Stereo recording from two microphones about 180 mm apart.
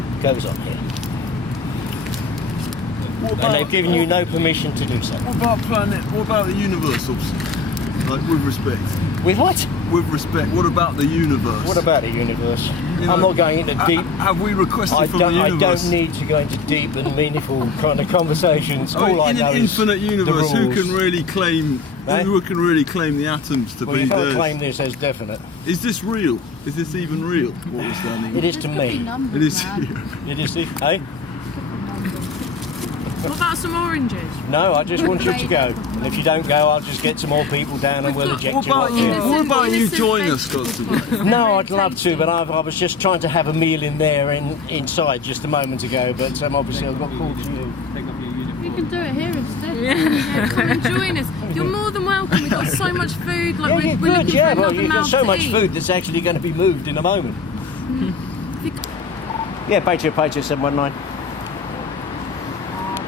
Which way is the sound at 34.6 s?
20° left (ahead or behind).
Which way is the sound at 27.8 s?
20° left (ahead or behind).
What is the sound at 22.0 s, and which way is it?
Speech, 20° left (ahead or behind).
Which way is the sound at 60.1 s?
30° left (ahead or behind).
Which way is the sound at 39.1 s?
Centre (ahead or behind).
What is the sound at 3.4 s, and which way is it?
Speech, 20° left (ahead or behind).